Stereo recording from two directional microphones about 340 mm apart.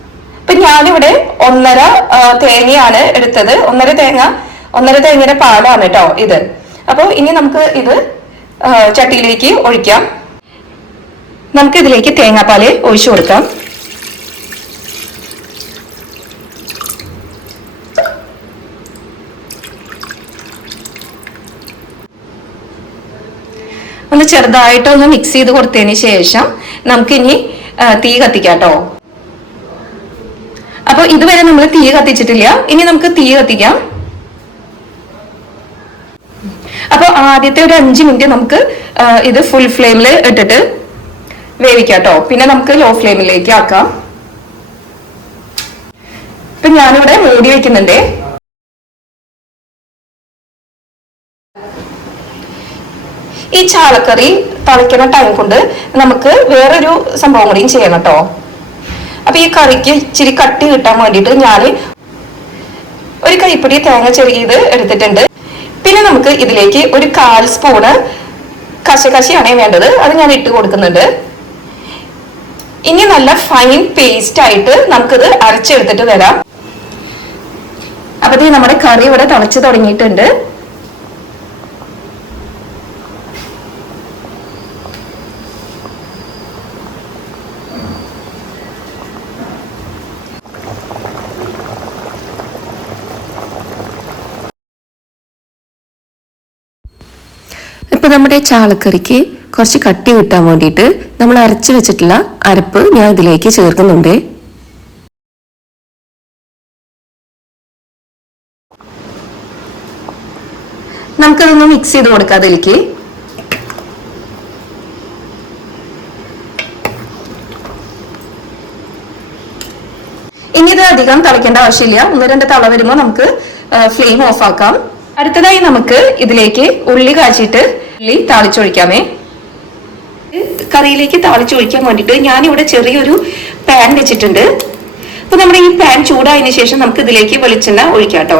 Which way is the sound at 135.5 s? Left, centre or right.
Centre.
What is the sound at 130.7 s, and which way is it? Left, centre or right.
A woman's voice, centre.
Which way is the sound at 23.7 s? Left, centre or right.
Centre.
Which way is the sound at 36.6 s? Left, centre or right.
Centre.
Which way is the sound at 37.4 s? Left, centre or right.
Centre.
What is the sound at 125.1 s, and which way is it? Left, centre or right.
A woman's voice, centre.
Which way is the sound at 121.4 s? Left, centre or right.
Centre.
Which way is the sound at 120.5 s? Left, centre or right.
Centre.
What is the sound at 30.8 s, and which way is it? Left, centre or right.
A woman's voice, centre.